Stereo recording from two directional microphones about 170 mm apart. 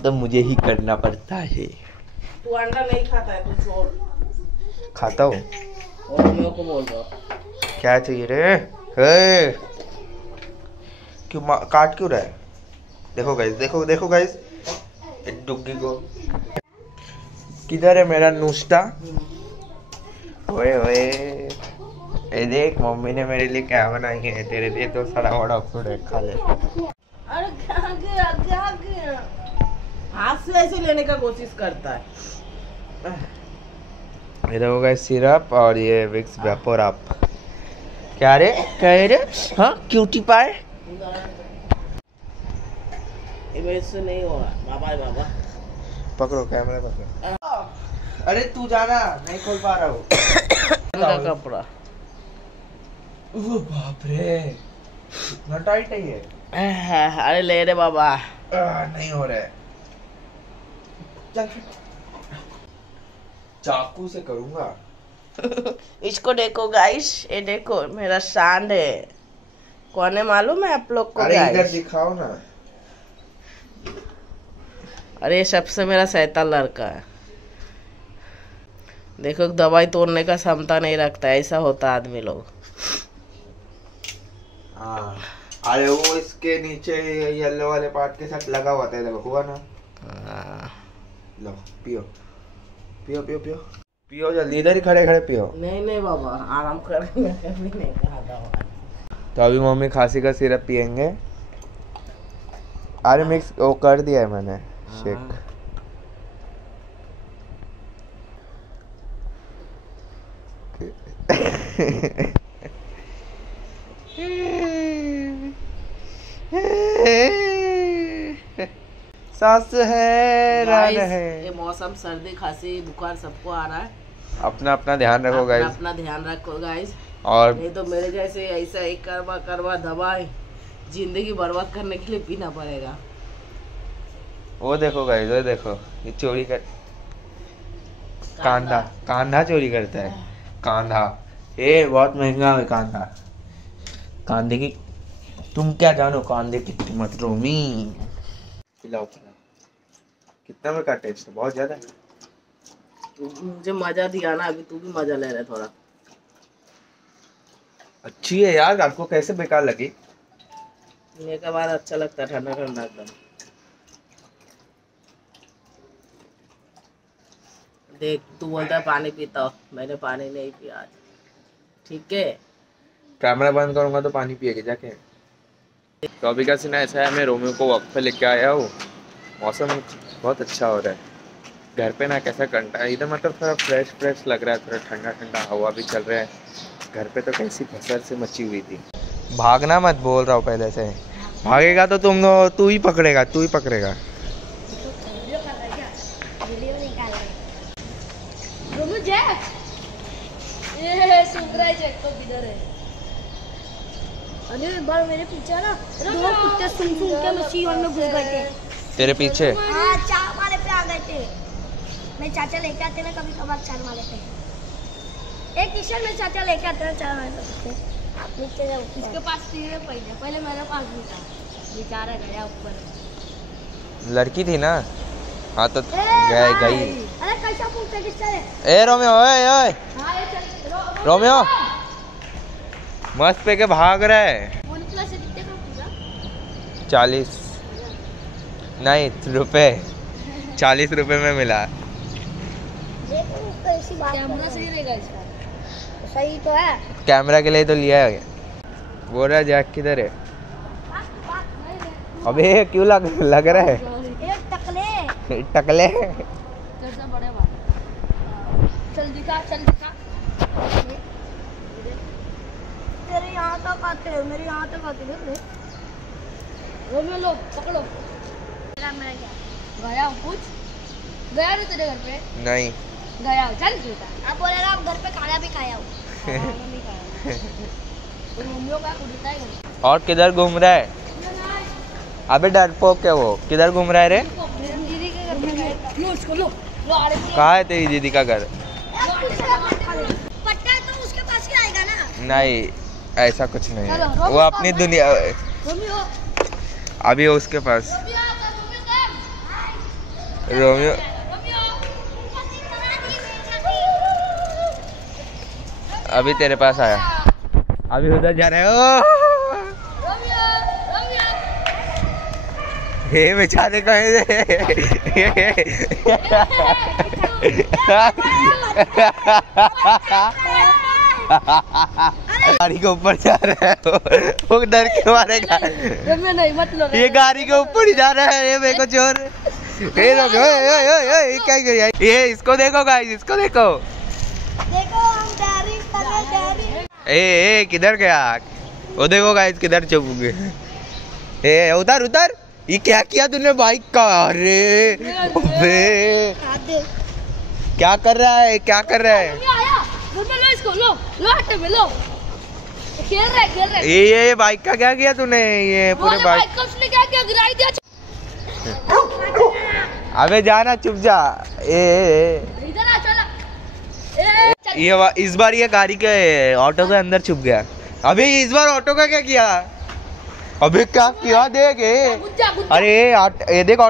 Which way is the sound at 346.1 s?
35° right (ahead or behind).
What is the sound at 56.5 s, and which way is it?
A woman's voice, centre (ahead or behind).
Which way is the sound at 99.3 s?
35° right (ahead or behind).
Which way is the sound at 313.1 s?
15° left (ahead or behind).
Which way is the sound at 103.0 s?
20° right (ahead or behind).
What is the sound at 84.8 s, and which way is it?
Speech, 10° right (ahead or behind).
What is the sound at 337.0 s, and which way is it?
Speech, centre (ahead or behind).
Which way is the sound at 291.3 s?
65° right (ahead or behind).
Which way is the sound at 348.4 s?
15° right (ahead or behind).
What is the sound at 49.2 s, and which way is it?
Speech, 5° right (ahead or behind).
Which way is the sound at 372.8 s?
5° right (ahead or behind).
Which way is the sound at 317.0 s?
Centre (ahead or behind).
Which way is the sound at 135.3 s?
Centre (ahead or behind).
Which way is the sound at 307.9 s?
25° left (ahead or behind).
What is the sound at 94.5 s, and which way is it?
Speech, 35° right (ahead or behind).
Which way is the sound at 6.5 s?
30° right (ahead or behind).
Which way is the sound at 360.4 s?
15° right (ahead or behind).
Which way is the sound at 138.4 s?
5° right (ahead or behind).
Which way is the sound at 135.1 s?
15° right (ahead or behind).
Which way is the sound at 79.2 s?
5° right (ahead or behind).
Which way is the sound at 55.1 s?
5° right (ahead or behind).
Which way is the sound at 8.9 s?
20° right (ahead or behind).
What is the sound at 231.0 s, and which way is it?
Speech, 10° left (ahead or behind).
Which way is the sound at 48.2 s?
30° right (ahead or behind).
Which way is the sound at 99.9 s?
10° right (ahead or behind).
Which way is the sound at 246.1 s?
65° left (ahead or behind).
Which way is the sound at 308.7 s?
20° left (ahead or behind).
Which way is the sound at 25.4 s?
20° right (ahead or behind).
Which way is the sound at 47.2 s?
45° right (ahead or behind).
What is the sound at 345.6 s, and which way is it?
A man's voice, 15° right (ahead or behind).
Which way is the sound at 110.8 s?
15° right (ahead or behind).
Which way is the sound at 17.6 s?
15° right (ahead or behind).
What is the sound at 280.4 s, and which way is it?
Speech, 5° right (ahead or behind).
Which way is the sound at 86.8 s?
Centre (ahead or behind).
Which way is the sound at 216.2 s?
10° left (ahead or behind).